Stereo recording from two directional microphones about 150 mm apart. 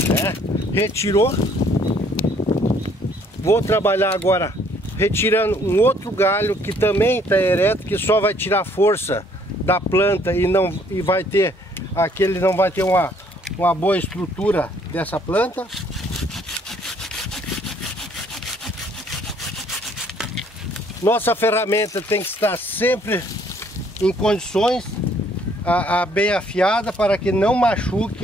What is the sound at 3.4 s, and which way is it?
Speech, 15° left (ahead or behind).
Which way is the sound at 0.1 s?
15° left (ahead or behind).